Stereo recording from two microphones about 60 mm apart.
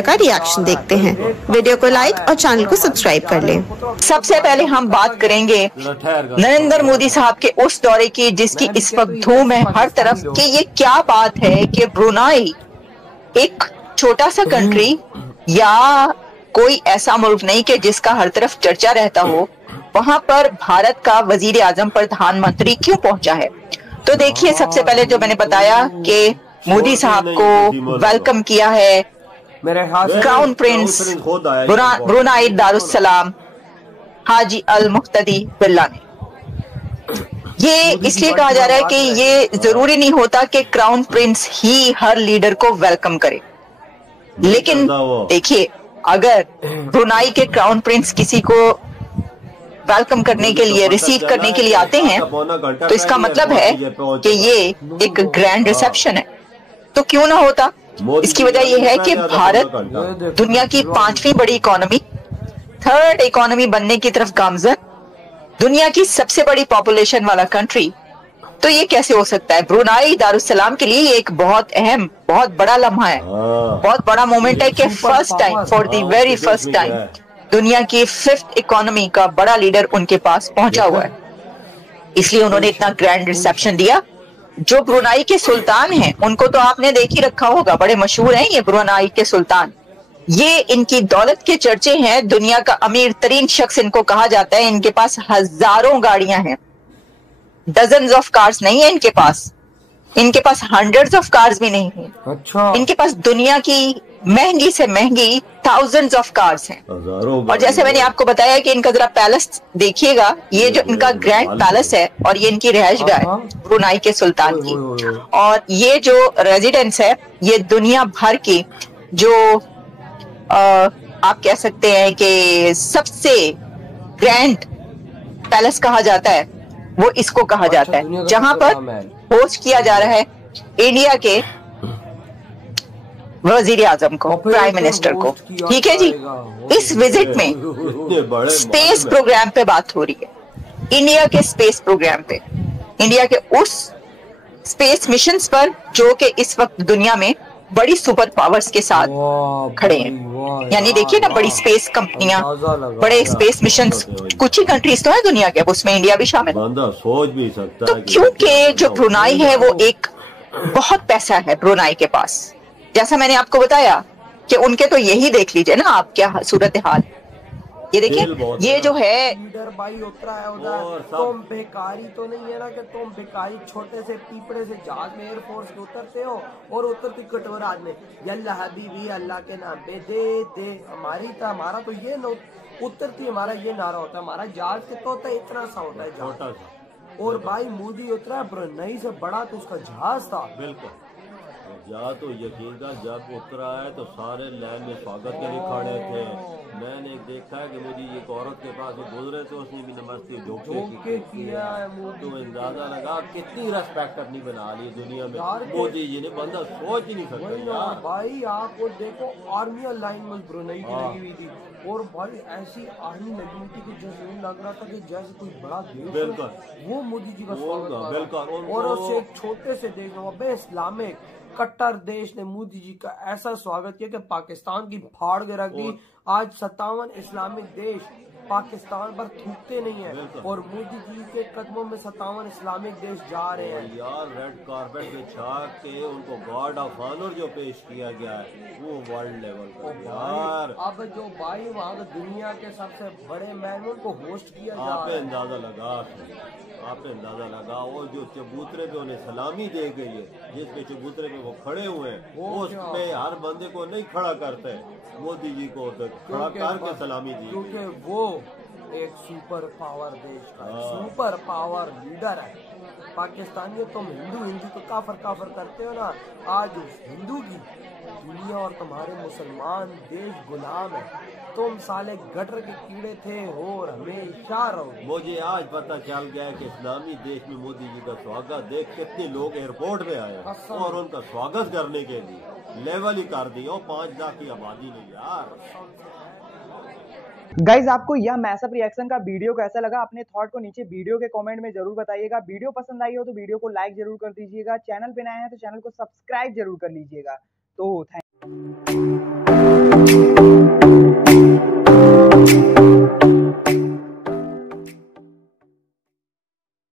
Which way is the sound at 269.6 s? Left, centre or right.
Left.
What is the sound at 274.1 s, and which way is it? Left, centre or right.
A man's voice, left.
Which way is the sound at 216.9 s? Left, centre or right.
Left.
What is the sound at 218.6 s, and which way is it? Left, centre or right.
Speech, left.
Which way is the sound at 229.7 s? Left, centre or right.
Left.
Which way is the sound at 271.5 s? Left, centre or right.
Left.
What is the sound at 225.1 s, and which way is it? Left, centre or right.
Speech, left.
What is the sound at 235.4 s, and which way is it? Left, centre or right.
A man's voice, right.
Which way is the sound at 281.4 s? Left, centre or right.
Right.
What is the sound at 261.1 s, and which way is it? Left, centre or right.
Speech, left.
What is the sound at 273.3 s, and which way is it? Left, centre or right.
Speech, left.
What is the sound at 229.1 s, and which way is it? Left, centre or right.
Speech, centre.